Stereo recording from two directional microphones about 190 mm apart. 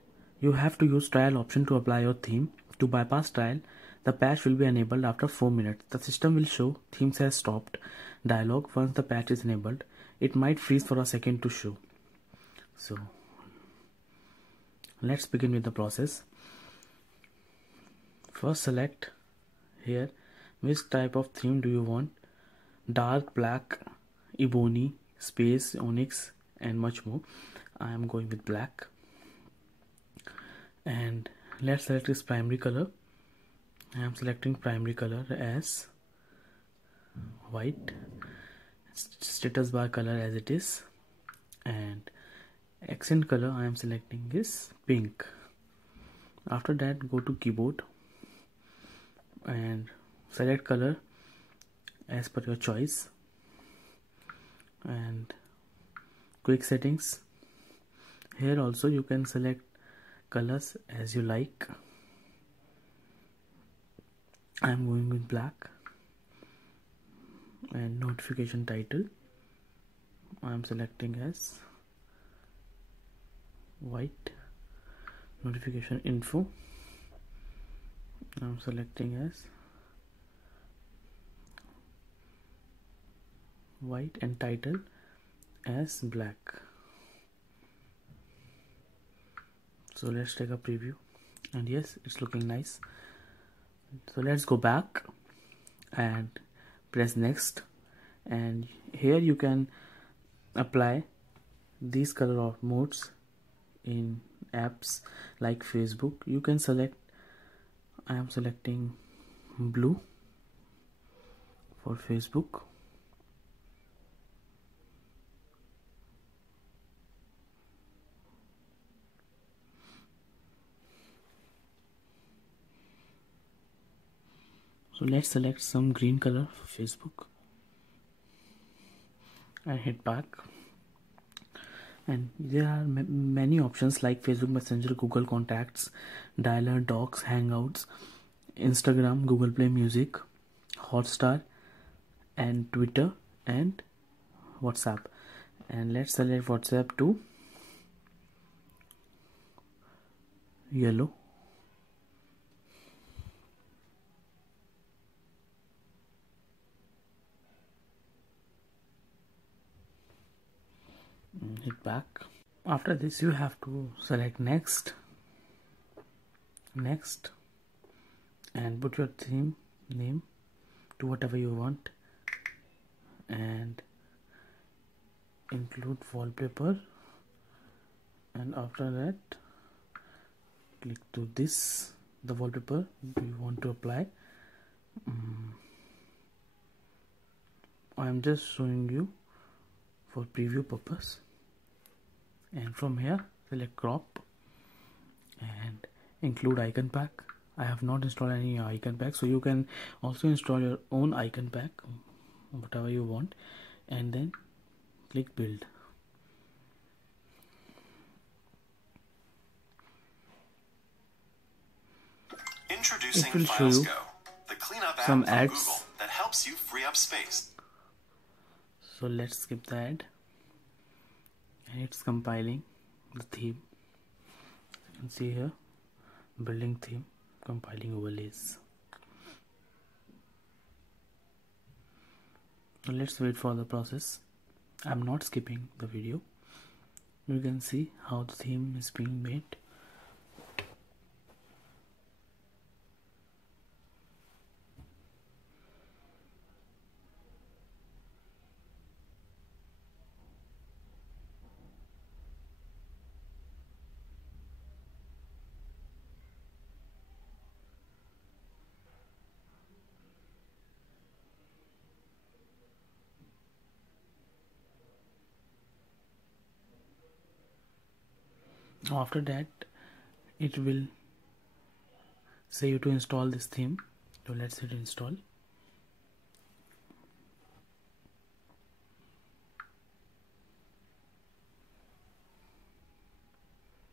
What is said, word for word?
You have to use trial option to apply your theme. To bypass trial, the patch will be enabled after four minutes. The system will show themes has stopped dialog once the patch is enabled. It might freeze for a second to show. So let's begin with the process. First select here which type of theme do you want. Dark, black, ebony, space, onyx and much more. I am going with black. And let's select this primary color. I am selecting primary color as white, status bar color as it is, and accent color I am selecting is pink. After that, go to keyboard and select color as per your choice, and quick settings. Here also you can select colors as you like. I am going with black. And notification title I am selecting as white. Notification info I am selecting as white, and title as black. So let's take a preview, and yes, it's looking nice. So let's go back and press next, and here you can apply these color of modes in apps like Facebook. You can select, I am selecting blue for Facebook. So let's select some green color for Facebook and hit back. And there are many options like Facebook Messenger, Google Contacts, Dialer, Docs, Hangouts, Instagram, Google Play Music, Hotstar, and Twitter, and WhatsApp. And let's select WhatsApp to yellow. Hit back. After this, you have to select next, next, and put your theme name to whatever you want, and include wallpaper, and after that click to this, the wallpaper you want to apply. um, I am just showing you for preview purpose. And from here select crop and include icon pack. I have not installed any icon pack, so you can also install your own icon pack, whatever you want, and then click build. Introducing it will show you the cleanup app some ads Google that helps you free up space. So let's skip the ad. And it's compiling the theme. You can see here, building theme, compiling overlays. So let's wait for the process. I'm not skipping the video. You can see how the theme is being made. After that, it will say you to install this theme. So let's hit install.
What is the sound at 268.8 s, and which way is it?
Speech, 5° right (ahead or behind).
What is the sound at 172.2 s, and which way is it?
Computer keyboard, centre (ahead or behind).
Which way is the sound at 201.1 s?
15° left (ahead or behind).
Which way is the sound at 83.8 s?
10° right (ahead or behind).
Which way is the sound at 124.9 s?
30° left (ahead or behind).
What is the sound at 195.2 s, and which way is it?
Speech, 15° left (ahead or behind).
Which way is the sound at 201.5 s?
30° left (ahead or behind).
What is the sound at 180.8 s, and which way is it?
Speech, 15° right (ahead or behind).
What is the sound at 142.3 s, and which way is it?
Speech, 15° right (ahead or behind).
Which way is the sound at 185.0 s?
15° right (ahead or behind).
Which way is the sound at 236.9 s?
10° right (ahead or behind).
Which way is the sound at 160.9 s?
25° left (ahead or behind).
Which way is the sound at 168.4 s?
15° right (ahead or behind).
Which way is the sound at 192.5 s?
10° right (ahead or behind).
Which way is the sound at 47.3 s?
15° right (ahead or behind).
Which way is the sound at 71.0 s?
10° right (ahead or behind).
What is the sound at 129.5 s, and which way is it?
Speech, 10° left (ahead or behind).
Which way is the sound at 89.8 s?
15° right (ahead or behind).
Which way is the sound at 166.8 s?
15° right (ahead or behind).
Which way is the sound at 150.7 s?
15° right (ahead or behind).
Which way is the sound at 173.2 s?
15° right (ahead or behind).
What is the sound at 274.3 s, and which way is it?
Speech, 15° left (ahead or behind).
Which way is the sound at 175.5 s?
15° right (ahead or behind).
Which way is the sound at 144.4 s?
15° right (ahead or behind).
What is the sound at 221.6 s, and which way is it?
Speech, 15° left (ahead or behind).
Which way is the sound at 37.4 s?
5° right (ahead or behind).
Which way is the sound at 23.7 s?
5° right (ahead or behind).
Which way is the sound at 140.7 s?
15° right (ahead or behind).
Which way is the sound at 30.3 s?
5° right (ahead or behind).